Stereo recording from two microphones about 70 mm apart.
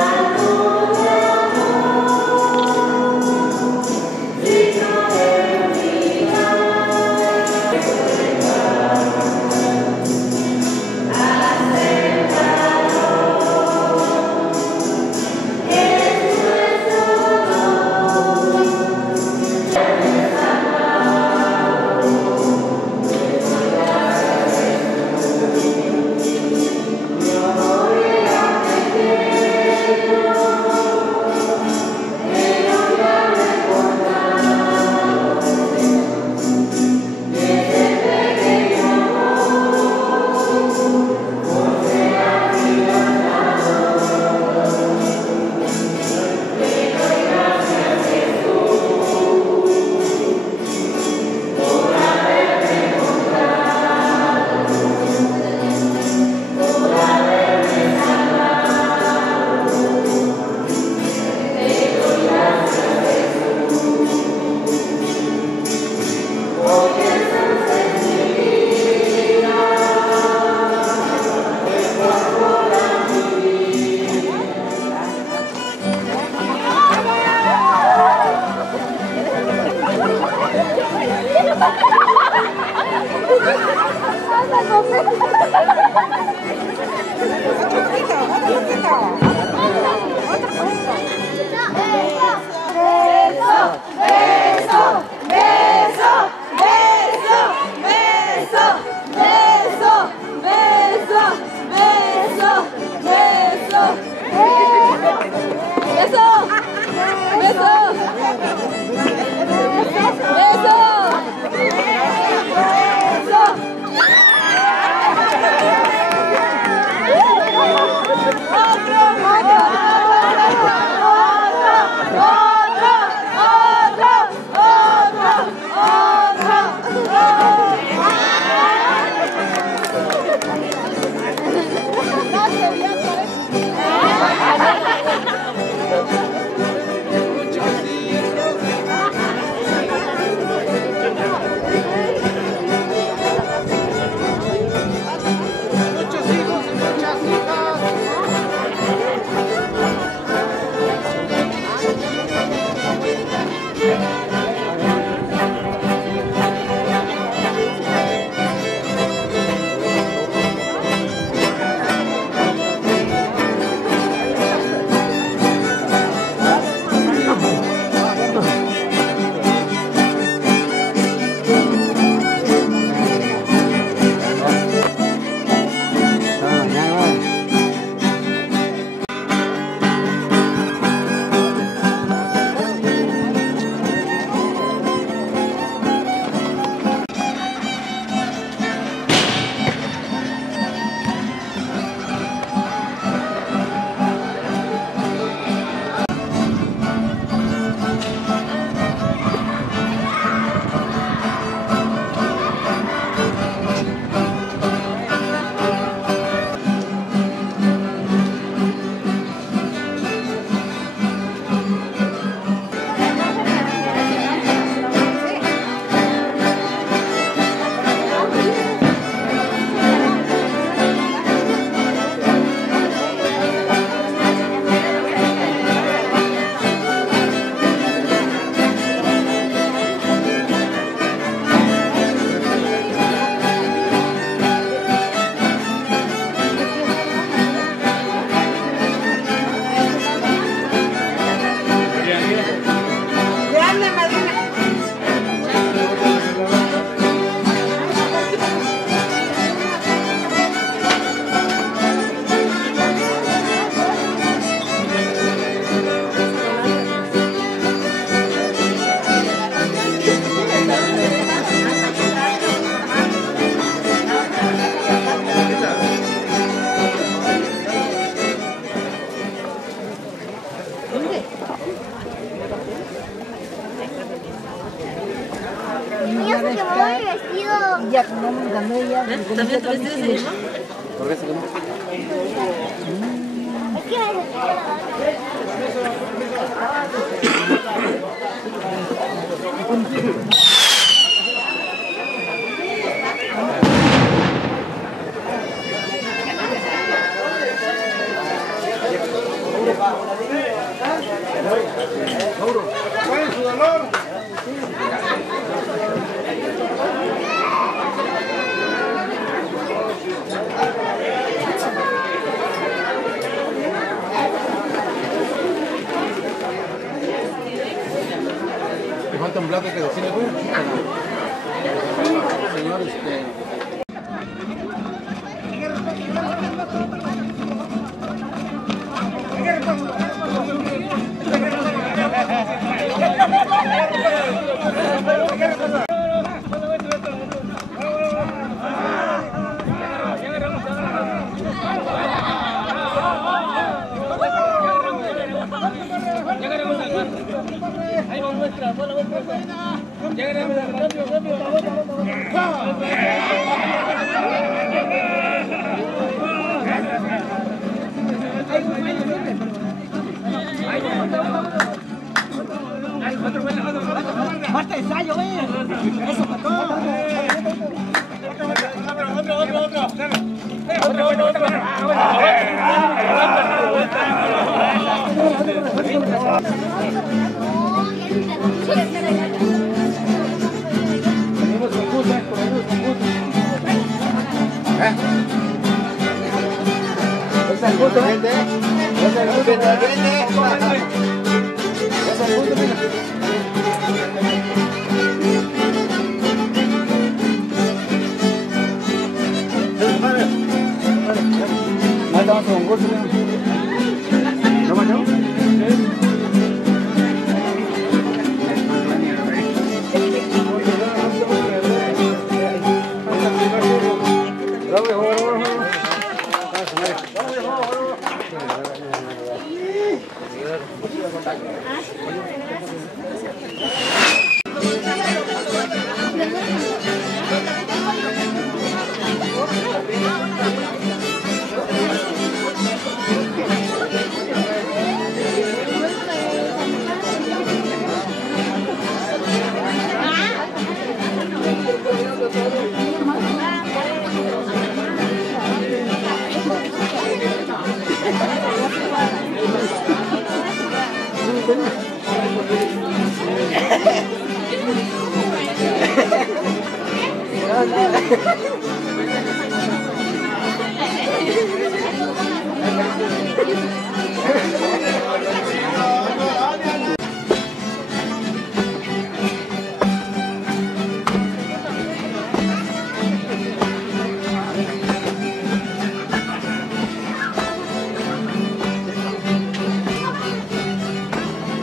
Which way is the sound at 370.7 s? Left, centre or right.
Centre.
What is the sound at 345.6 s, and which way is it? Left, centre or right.
Chatter, centre.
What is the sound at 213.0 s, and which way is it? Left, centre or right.
Music, centre.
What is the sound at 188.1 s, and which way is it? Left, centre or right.
Music, centre.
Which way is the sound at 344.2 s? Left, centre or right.
Centre.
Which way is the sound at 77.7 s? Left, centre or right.
Centre.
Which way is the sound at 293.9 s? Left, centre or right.
Centre.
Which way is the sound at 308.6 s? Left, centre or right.
Centre.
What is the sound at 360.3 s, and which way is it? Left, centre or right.
Music, centre.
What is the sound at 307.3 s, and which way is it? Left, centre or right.
Children playing, centre.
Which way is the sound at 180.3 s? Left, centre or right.
Right.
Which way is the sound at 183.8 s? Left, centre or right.
Right.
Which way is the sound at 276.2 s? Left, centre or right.
Centre.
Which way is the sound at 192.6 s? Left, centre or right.
Centre.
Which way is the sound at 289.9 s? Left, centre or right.
Centre.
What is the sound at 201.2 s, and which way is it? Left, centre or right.
Music, centre.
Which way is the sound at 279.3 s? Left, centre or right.
Centre.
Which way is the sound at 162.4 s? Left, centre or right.
Centre.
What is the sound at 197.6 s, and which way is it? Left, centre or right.
Music, centre.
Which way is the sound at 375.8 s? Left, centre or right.
Centre.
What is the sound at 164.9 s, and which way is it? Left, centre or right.
Music, left.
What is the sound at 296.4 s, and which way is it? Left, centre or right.
Bagpipes, centre.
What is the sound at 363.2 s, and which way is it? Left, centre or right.
Chatter, centre.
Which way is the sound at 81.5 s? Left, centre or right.
Left.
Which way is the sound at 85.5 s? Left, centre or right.
Centre.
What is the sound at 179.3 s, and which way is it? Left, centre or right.
Music, centre.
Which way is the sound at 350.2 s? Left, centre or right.
Centre.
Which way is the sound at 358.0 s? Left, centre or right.
Centre.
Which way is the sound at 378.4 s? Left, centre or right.
Centre.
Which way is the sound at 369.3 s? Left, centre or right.
Centre.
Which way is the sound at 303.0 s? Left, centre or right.
Centre.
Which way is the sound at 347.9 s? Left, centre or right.
Centre.